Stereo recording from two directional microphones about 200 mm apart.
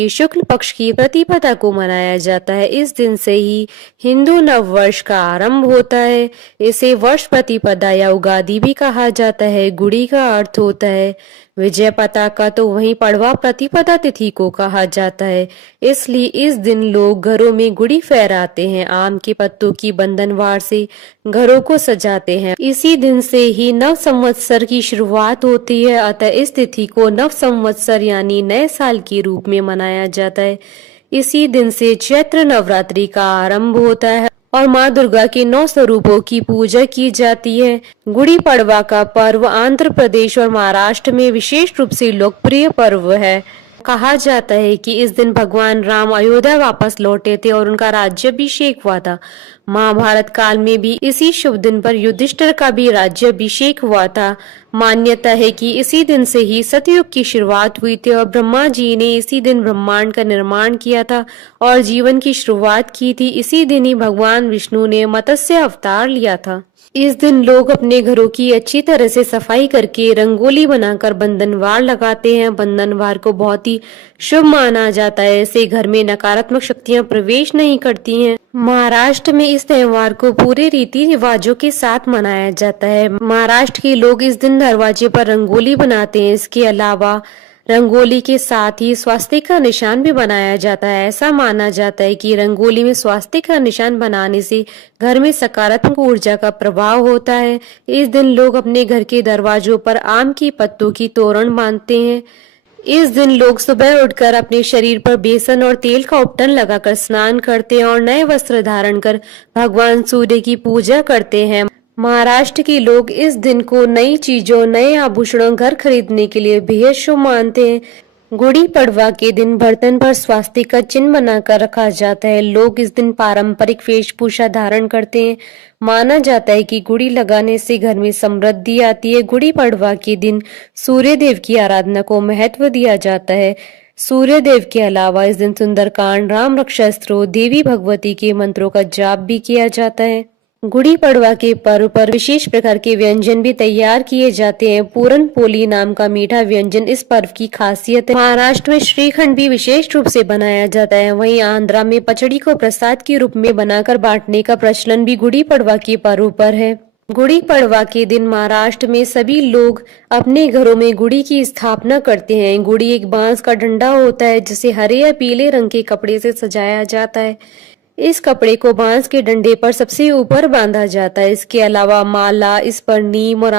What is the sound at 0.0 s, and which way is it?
Speech, 35° right (ahead or behind).